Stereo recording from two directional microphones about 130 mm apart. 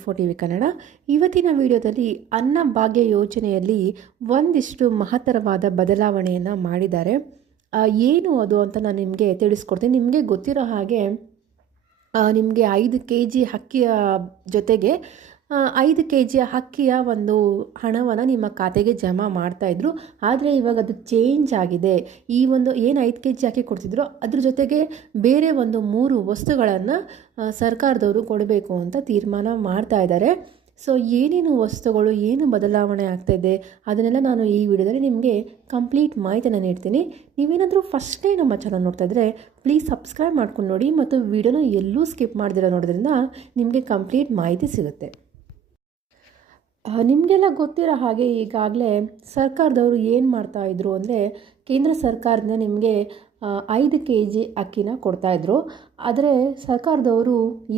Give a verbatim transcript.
Four TV Kannada. ಇವತ್ತಿನ ವಿಡಿಯೋದಲ್ಲಿ ಅನ್ನಭಾಗ್ಯ ಯೋಜನೆಯಲ್ಲಿ ಒಂದಿಷ್ಟು ಮಹತ್ತರವಾದ ಬದಲಾವಣೆಯನ್ನು ಮಾಡಿದ್ದಾರೆ. ಏನು ಅದು ಅಂತ ನಾನು ನಿಮಗೆ ತಿಳಿಸ್ಕೊಡ್ತೀನಿ. ನಿಮಗೆ ಗೊತ್ತಿರೋ ಹಾಗೆ ನಿಮಗೆ ಐದು ಕೆ ಜಿ ಅಕ್ಕಿಯ ಜೊತೆಗೆ ಐದು ಕೆ ಜಿಯ ಅಕ್ಕಿಯ ಒಂದು ಹಣವನ್ನು ನಿಮ್ಮ ಖಾತೆಗೆ ಜಮಾ ಮಾಡ್ತಾಯಿದ್ರು. ಆದರೆ ಇವಾಗ ಅದು ಚೇಂಜ್ ಆಗಿದೆ. ಈ ಒಂದು ಏನು ಐದು ಕೆ ಜಿ ಅಕ್ಕಿ ಕೊಡ್ತಿದ್ರು ಅದ್ರ ಜೊತೆಗೆ ಬೇರೆ ಒಂದು ಮೂರು ವಸ್ತುಗಳನ್ನು ಸರ್ಕಾರದವರು ಕೊಡಬೇಕು ಅಂತ ತೀರ್ಮಾನ ಮಾಡ್ತಾ ಇದ್ದಾರೆ. ಸೊ ಏನೇನು ವಸ್ತುಗಳು, ಏನು ಬದಲಾವಣೆ ಆಗ್ತಾಯಿದೆ ಅದನ್ನೆಲ್ಲ ನಾನು ಈ ವಿಡಿಯೋದಲ್ಲಿ ನಿಮಗೆ ಕಂಪ್ಲೀಟ್ ಮಾಹಿತಿಯನ್ನು ನೀಡ್ತೀನಿ. ನೀವೇನಾದರೂ ಫಸ್ಟ್ ಟೈಮ್ ನಮ್ಮ ಚಾನಲ್ ನೋಡ್ತಾ ಇದ್ದರೆ ಪ್ಲೀಸ್ ಸಬ್ಸ್ಕ್ರೈಬ್ ಮಾಡ್ಕೊಂಡು ನೋಡಿ ಮತ್ತು ವಿಡಿಯೋನ ಎಲ್ಲೂ ಸ್ಕಿಪ್ ಮಾಡ್ದಿರೋ ನೋಡೋದ್ರಿಂದ ನಿಮಗೆ ಕಂಪ್ಲೀಟ್ ಮಾಹಿತಿ ಸಿಗುತ್ತೆ. ನಿಮಗೆಲ್ಲ ಗೊತ್ತಿರೋ ಹಾಗೆ ಈಗಾಗಲೇ ಸರ್ಕಾರದವರು ಏನು ಮಾಡ್ತಾಯಿದ್ರು ಅಂದರೆ, ಕೇಂದ್ರ ಸರ್ಕಾರದಿಂದ ನಿಮಗೆ ಐದು ಕೆ ಜಿ ಅಕ್ಕಿನ ಕೊಡ್ತಾಯಿದ್ರು. ಆದರೆ ಸರ್ಕಾರದವರು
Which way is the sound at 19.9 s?
55° right (ahead or behind).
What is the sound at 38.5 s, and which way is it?
A woman's voice, 60° right (ahead or behind).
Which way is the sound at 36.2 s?
75° right (ahead or behind).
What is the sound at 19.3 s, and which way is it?
A woman's voice, 90° right.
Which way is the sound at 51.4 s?
50° right (ahead or behind).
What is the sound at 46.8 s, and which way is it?
A woman's voice, 50° right (ahead or behind).